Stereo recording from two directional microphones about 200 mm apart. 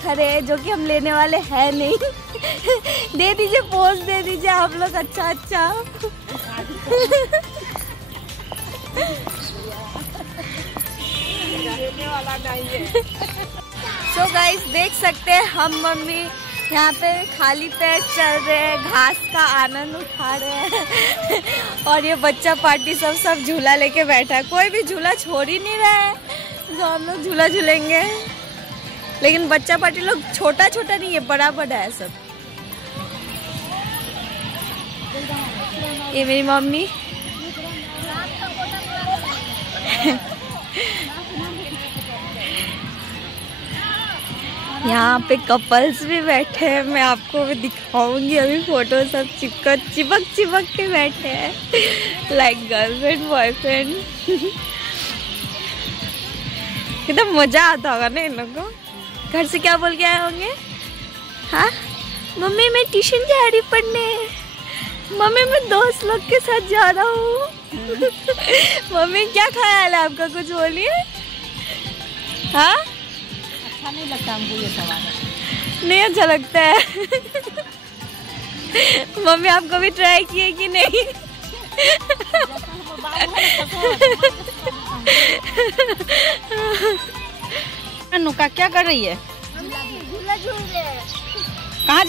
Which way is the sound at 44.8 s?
Centre (ahead or behind).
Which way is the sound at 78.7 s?
5° right (ahead or behind).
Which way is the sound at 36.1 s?
Centre (ahead or behind).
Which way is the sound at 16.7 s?
20° right (ahead or behind).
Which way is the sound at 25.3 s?
10° right (ahead or behind).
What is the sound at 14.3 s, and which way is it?
A woman's voice, 5° right (ahead or behind).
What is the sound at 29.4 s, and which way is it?
Speech, centre (ahead or behind).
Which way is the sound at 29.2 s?
20° left (ahead or behind).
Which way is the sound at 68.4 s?
Centre (ahead or behind).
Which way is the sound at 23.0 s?
10° left (ahead or behind).